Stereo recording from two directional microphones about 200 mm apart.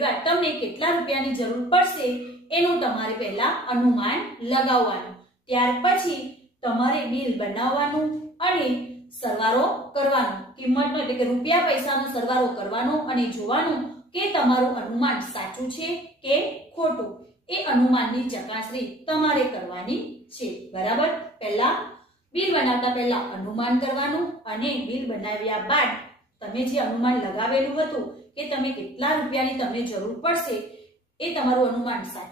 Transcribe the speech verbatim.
તમને કેટલા રૂપિયાની જરૂર પડશે એનું તમારે પહેલા અનુમાન લગાવવાનું, ત્યાર પછી તમારે બિલ બનાવવાનું અને સરવાળો કરવાનો, કિંમતનો એટલે કે રૂપિયા પૈસાનો સરવાળો કરવાનો અને જોવાનું કે તમારું અનુમાન સાચું છે કે ખોટું. એ અનુમાનની ચકાસણી તમારે કરવાની છે. બરાબર. પહેલા બિલ બનાવતા પહેલા અનુમાન કરવાનું અને બિલ બનાવ્યા બાદ તમે જે અનુમાન લગાવેલું હતું કે તમે કેટલા રૂપિયાની તમને જરૂર પડશે એ તમારું અનુમાન સાચું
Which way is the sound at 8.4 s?
25° left (ahead or behind).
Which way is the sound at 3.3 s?
25° left (ahead or behind).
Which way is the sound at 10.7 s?
25° left (ahead or behind).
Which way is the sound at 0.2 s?
25° left (ahead or behind).